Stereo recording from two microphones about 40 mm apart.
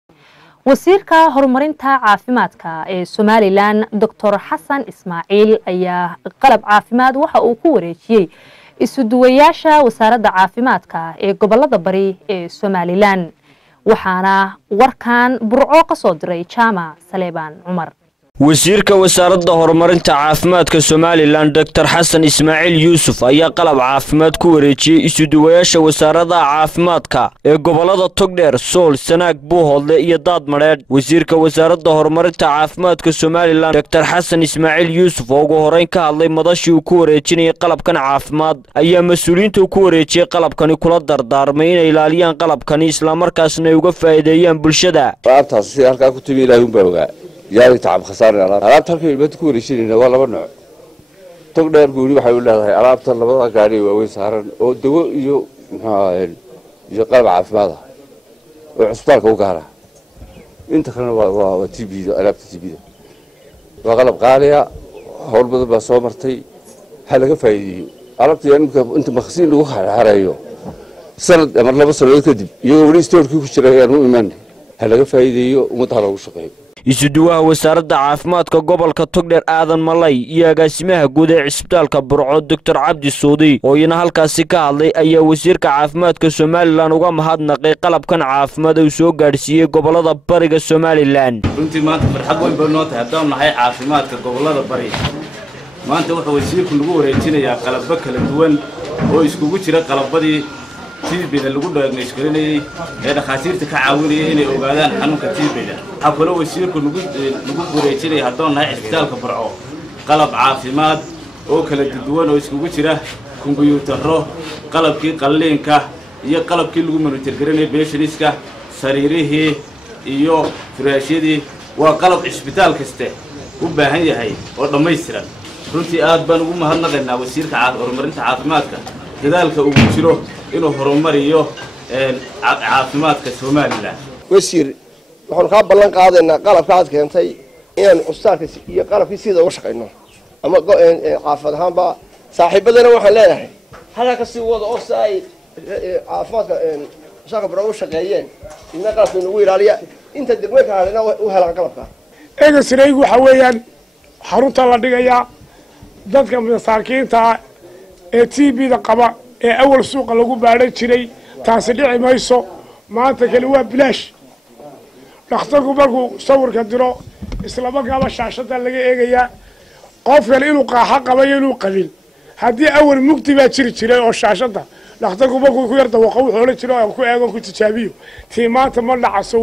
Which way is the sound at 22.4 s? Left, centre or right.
Centre.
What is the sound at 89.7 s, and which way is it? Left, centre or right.
A man's voice, centre.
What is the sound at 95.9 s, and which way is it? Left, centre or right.
Speech, centre.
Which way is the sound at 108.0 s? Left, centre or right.
Centre.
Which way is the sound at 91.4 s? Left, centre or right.
Centre.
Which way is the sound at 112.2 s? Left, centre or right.
Centre.